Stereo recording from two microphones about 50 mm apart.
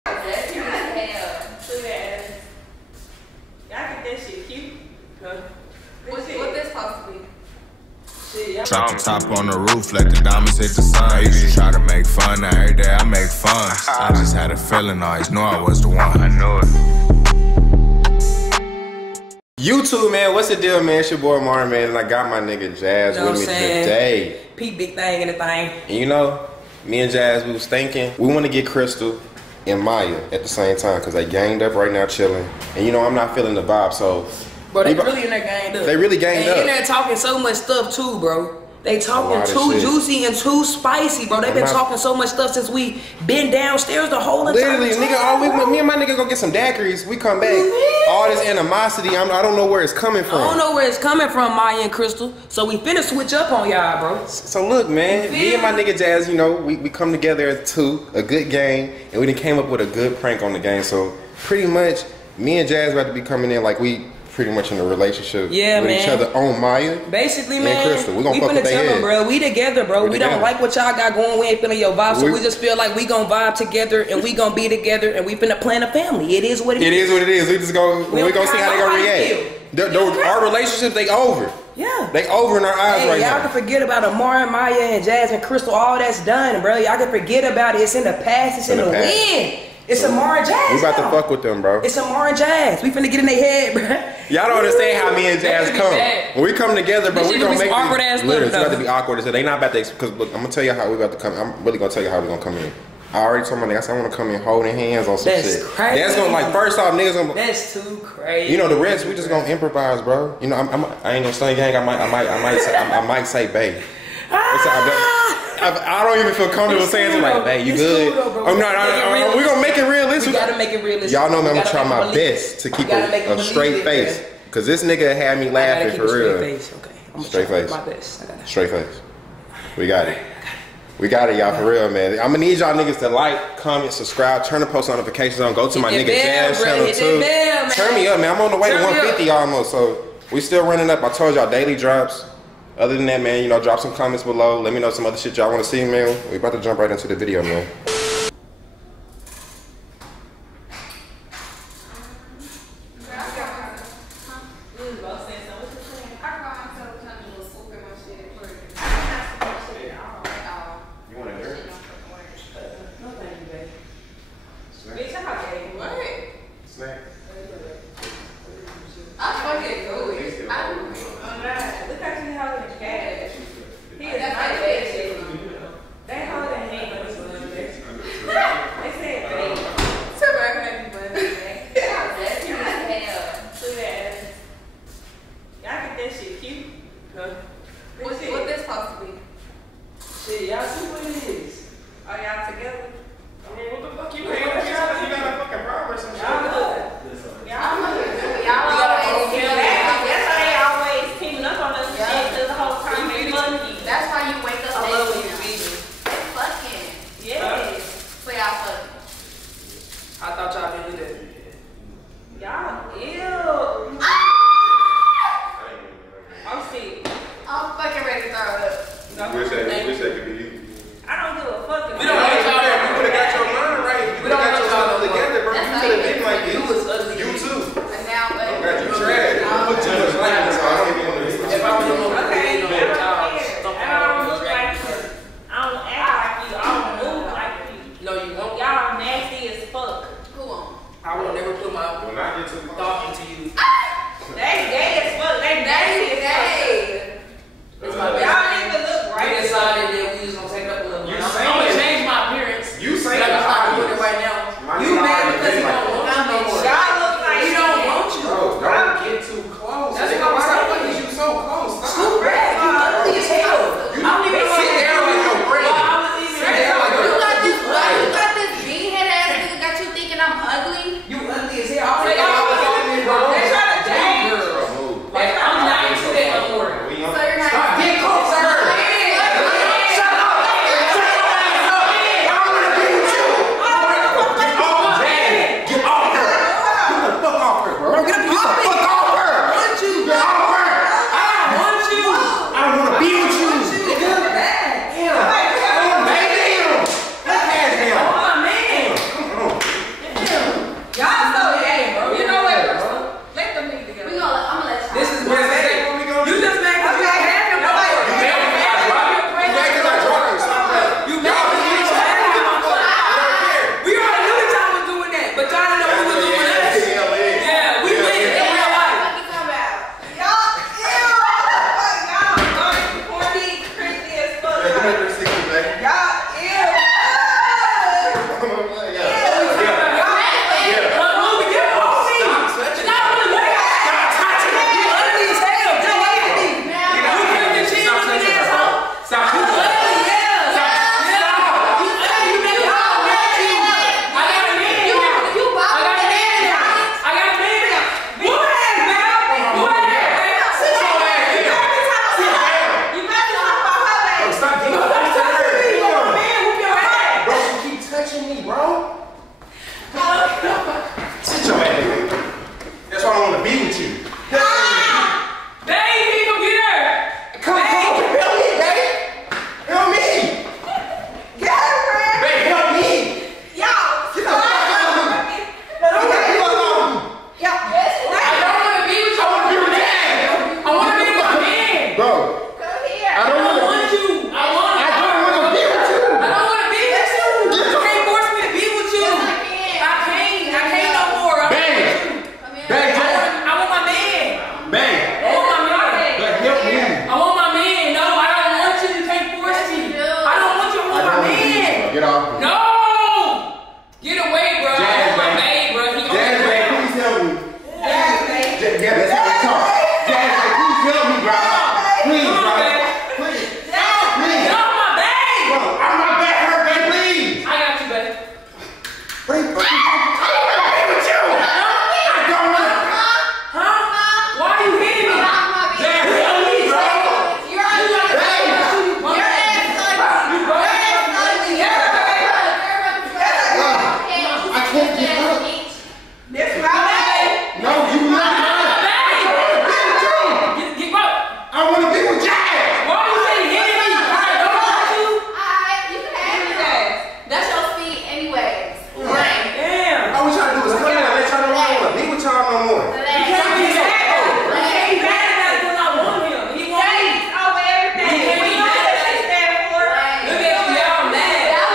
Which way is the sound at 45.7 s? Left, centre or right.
Left.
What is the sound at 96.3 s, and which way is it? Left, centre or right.
A man's voice, centre.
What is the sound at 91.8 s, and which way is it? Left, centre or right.
Speech, centre.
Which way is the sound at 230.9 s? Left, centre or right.
Centre.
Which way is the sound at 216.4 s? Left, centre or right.
Centre.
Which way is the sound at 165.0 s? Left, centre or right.
Centre.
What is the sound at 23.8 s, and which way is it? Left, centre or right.
A man's voice, centre.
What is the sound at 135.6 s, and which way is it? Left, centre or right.
A man's voice, centre.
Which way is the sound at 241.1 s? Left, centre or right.
Centre.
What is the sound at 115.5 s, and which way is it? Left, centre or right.
A man's voice, centre.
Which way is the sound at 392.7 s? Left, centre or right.
Centre.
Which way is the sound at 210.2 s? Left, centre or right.
Centre.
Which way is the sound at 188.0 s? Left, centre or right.
Centre.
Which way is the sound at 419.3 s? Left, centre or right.
Centre.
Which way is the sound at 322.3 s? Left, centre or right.
Centre.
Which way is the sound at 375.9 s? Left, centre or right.
Centre.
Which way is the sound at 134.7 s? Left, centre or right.
Centre.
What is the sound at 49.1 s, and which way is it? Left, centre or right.
Speech, centre.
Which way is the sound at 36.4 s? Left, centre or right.
Centre.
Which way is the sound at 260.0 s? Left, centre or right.
Centre.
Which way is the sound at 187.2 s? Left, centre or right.
Centre.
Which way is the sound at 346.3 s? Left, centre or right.
Centre.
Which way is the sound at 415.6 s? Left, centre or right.
Centre.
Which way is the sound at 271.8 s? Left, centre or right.
Centre.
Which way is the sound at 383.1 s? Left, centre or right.
Centre.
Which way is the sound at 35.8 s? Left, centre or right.
Centre.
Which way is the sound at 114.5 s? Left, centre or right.
Centre.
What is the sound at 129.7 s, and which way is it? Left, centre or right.
A man's voice, centre.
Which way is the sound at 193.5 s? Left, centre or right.
Centre.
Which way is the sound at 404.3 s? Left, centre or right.
Centre.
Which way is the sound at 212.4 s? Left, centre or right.
Centre.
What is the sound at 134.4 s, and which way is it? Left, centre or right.
Speech, left.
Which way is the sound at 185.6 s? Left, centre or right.
Centre.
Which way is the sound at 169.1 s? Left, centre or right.
Centre.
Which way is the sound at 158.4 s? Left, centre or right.
Centre.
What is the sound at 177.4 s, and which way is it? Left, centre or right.
Chuckle, centre.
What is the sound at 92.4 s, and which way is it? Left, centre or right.
A woman's voice, centre.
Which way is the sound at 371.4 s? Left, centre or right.
Centre.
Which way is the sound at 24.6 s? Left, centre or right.
Centre.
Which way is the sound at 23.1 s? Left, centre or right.
Centre.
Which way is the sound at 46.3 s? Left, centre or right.
Centre.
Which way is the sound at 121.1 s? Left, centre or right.
Centre.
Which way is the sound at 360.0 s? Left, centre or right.
Centre.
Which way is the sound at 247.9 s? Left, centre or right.
Centre.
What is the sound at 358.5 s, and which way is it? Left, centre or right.
Dog, centre.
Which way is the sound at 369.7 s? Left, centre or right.
Centre.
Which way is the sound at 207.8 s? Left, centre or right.
Centre.